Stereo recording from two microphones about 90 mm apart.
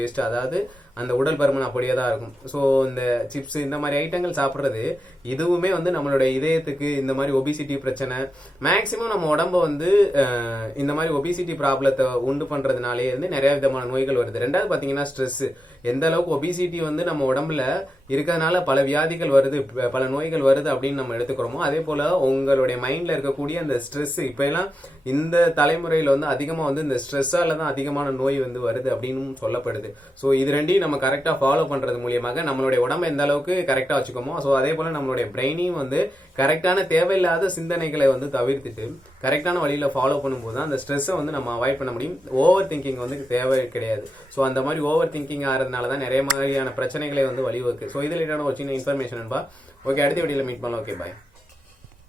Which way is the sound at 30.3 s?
15° left (ahead or behind).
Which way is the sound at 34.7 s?
20° left (ahead or behind).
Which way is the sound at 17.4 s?
15° left (ahead or behind).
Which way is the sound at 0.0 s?
15° left (ahead or behind).